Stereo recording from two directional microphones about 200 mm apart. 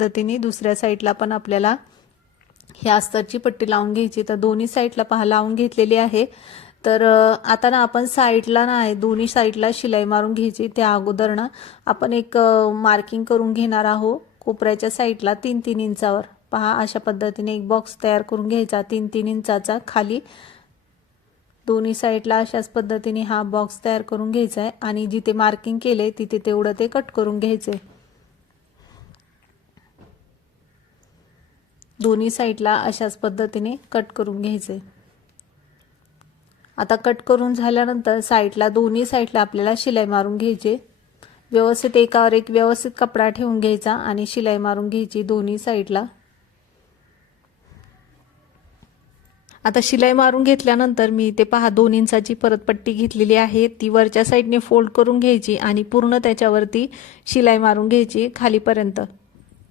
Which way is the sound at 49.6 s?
40° left (ahead or behind).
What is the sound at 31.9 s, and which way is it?
A woman's voice, 25° left (ahead or behind).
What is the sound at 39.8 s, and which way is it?
A woman's voice, 25° left (ahead or behind).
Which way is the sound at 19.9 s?
25° left (ahead or behind).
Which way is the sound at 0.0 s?
35° left (ahead or behind).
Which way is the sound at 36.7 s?
30° left (ahead or behind).